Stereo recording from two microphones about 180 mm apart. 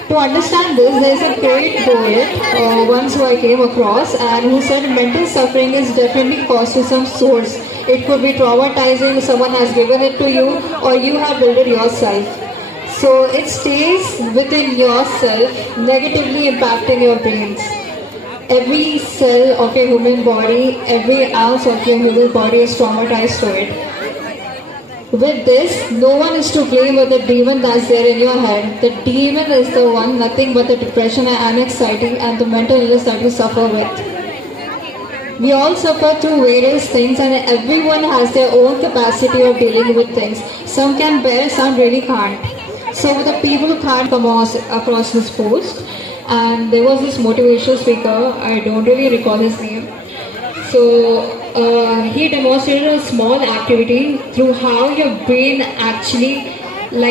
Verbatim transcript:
To understand this, there is a great poet uh, once who I came across and who said mental suffering is definitely caused to some source. It could be traumatizing, someone has given it to you, or you have built it yourself. So it stays within yourself, negatively impacting your brains. Every cell of your human body, every ounce of your human body is traumatized to it. With this, no one is to blame but the demon that's there in your head. The demon is the one, nothing but the depression and anxiety and the mental illness that you suffer with. We all suffer through various things and everyone has their own capacity of dealing with things. Some can bear, some really can't. So the people who can't come across this post, and there was this motivational speaker, I don't really recall his name. So uh, he demonstrated a small activity through how your brain actually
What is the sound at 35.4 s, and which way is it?
A woman's voice, 20° right (ahead or behind).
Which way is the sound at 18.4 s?
15° right (ahead or behind).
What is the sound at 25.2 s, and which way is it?
A woman's voice, 20° right (ahead or behind).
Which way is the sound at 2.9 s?
15° right (ahead or behind).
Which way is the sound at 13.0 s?
15° right (ahead or behind).